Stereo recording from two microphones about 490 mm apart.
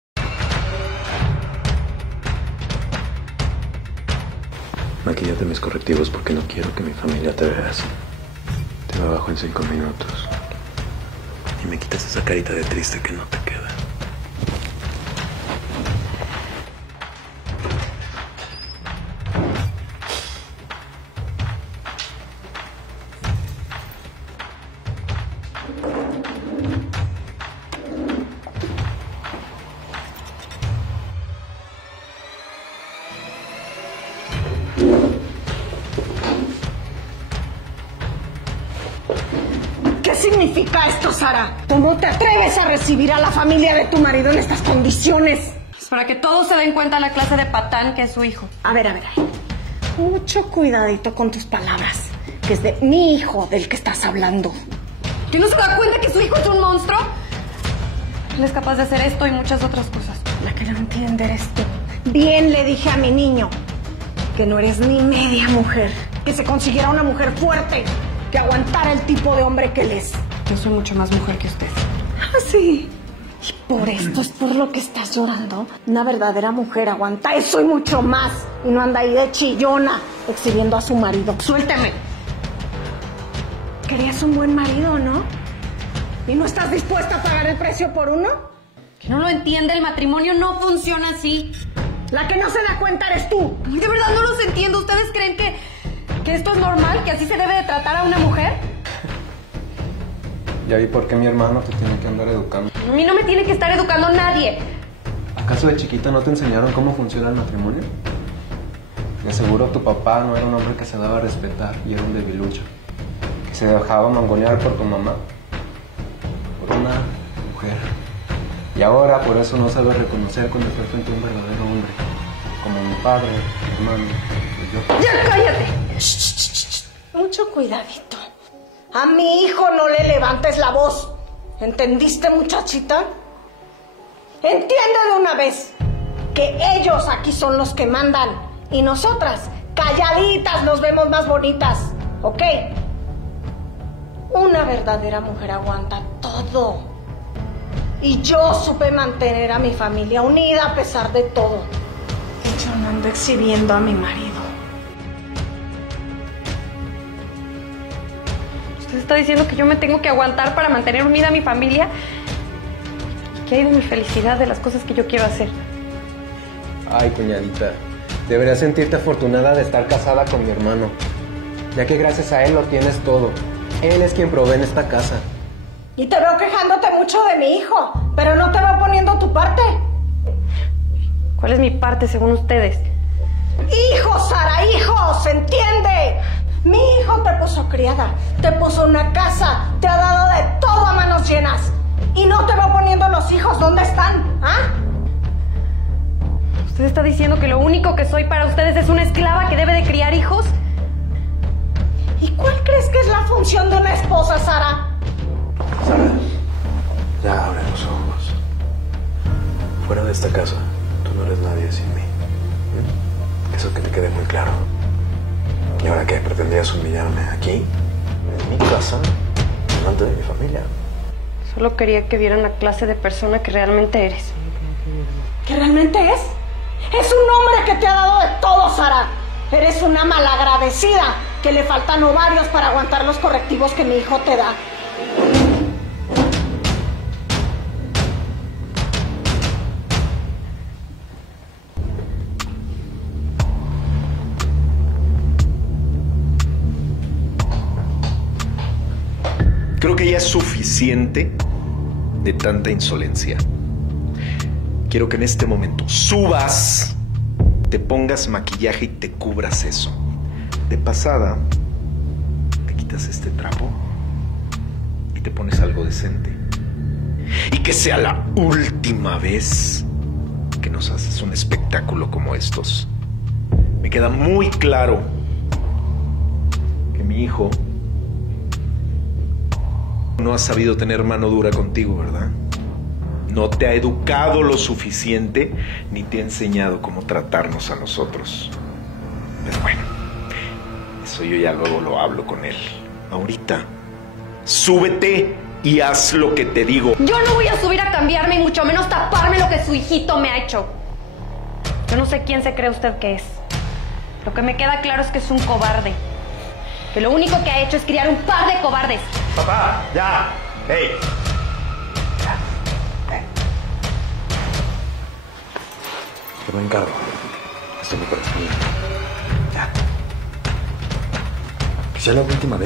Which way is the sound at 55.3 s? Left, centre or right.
Left.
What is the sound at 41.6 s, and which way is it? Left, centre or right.
A woman's voice, centre.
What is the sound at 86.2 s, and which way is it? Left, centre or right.
A woman's voice, right.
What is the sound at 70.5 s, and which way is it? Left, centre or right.
A woman's voice, left.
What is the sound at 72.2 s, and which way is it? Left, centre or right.
A woman's voice, right.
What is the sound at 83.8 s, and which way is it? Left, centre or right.
A woman's voice, right.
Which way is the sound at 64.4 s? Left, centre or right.
Right.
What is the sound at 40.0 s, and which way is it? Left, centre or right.
Speech, right.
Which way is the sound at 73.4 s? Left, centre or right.
Centre.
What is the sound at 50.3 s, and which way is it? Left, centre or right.
A woman's voice, centre.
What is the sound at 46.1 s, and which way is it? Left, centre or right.
A woman's voice, left.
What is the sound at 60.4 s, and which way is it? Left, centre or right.
A woman's voice, right.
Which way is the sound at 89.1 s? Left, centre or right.
Left.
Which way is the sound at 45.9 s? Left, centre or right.
Left.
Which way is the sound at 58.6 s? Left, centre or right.
Left.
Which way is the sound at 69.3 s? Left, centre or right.
Right.